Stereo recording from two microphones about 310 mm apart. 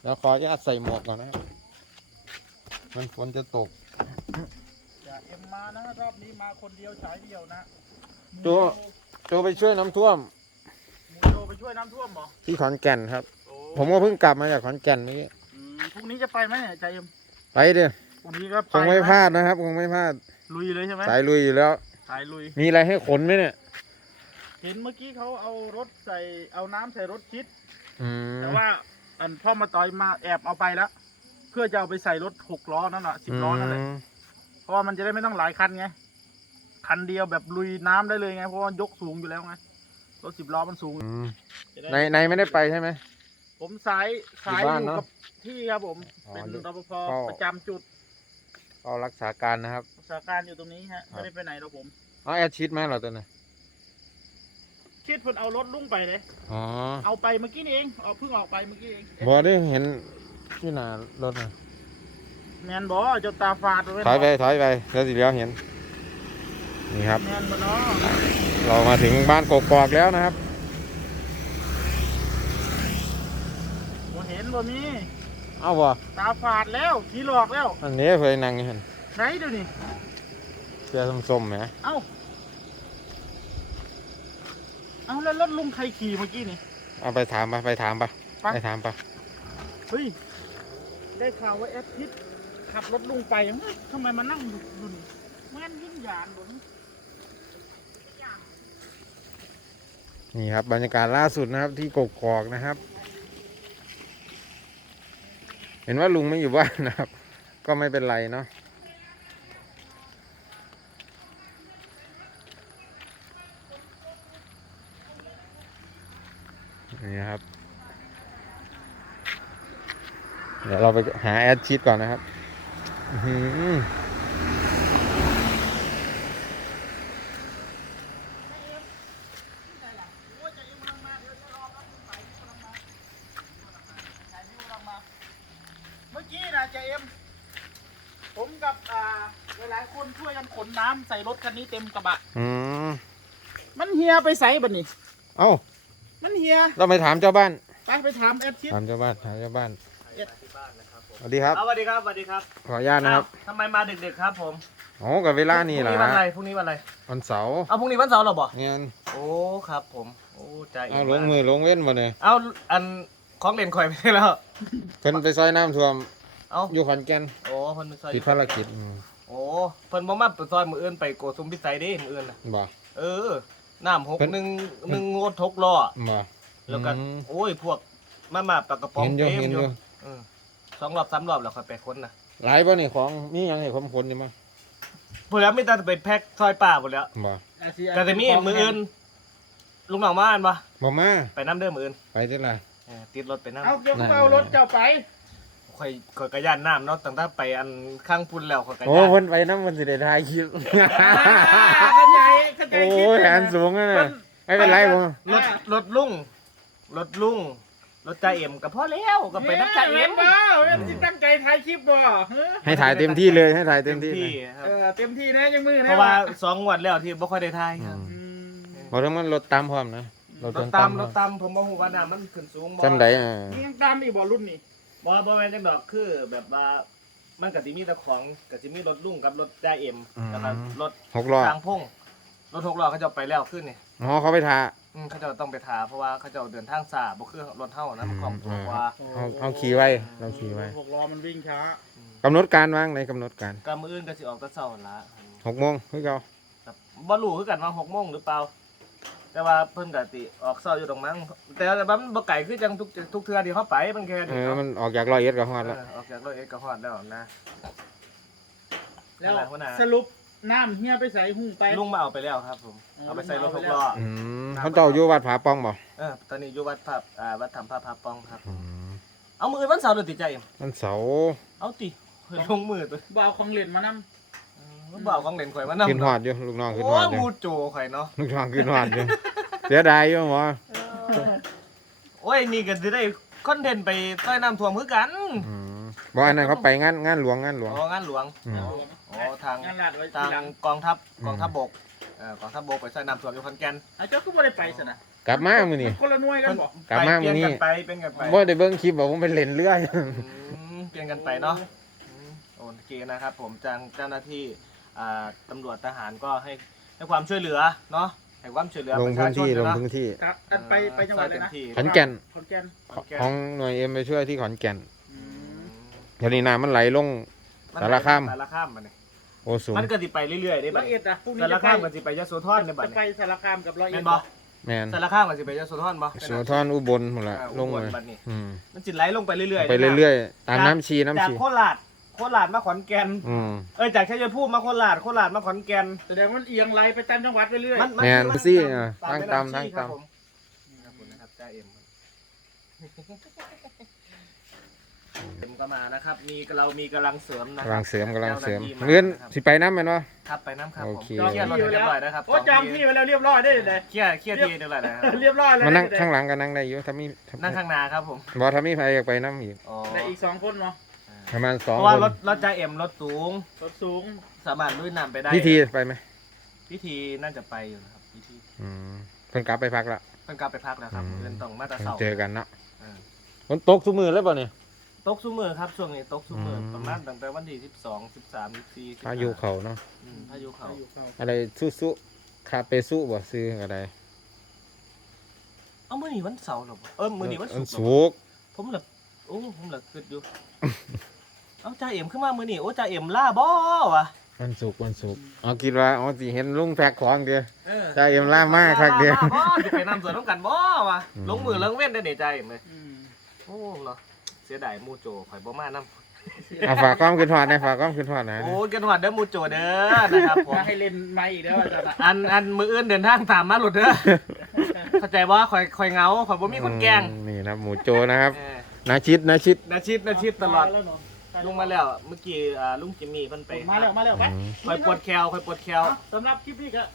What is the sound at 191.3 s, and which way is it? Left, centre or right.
Speech, centre.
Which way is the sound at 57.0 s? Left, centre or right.
Right.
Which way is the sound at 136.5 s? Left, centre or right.
Centre.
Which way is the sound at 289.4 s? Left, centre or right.
Centre.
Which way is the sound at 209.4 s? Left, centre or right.
Left.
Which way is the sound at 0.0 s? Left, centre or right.
Right.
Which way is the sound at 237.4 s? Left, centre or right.
Centre.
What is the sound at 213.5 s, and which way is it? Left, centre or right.
A man's voice, centre.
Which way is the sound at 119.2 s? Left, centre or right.
Centre.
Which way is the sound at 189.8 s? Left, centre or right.
Centre.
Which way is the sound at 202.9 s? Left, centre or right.
Centre.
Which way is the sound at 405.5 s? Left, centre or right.
Centre.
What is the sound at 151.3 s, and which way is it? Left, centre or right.
Speech, centre.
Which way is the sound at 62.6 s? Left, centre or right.
Centre.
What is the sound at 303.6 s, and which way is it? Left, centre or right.
Speech, centre.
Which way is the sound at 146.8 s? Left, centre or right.
Centre.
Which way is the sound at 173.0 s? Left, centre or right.
Centre.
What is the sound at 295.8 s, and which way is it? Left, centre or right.
Speech, left.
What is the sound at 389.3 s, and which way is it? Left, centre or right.
A man's voice, centre.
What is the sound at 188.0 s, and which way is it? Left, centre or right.
Speech, centre.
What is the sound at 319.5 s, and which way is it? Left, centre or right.
Speech, centre.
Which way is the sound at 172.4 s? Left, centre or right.
Centre.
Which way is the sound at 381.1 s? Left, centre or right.
Centre.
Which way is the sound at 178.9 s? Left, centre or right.
Right.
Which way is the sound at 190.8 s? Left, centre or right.
Right.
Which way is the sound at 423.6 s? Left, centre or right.
Left.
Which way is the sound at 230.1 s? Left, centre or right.
Centre.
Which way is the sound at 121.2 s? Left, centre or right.
Centre.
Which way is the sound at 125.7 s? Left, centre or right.
Left.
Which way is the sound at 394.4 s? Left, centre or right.
Centre.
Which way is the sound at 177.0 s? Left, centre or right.
Right.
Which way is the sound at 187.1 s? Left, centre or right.
Right.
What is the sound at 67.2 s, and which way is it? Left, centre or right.
Speech, left.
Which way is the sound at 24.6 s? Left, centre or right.
Right.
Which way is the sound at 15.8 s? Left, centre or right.
Centre.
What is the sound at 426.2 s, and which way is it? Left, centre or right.
A man's voice, left.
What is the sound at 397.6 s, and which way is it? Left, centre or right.
Speech, right.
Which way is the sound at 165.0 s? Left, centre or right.
Centre.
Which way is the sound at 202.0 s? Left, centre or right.
Left.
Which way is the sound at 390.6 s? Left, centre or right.
Centre.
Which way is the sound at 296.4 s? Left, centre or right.
Centre.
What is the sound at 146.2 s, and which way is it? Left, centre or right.
Speech, right.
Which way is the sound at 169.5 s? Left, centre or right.
Centre.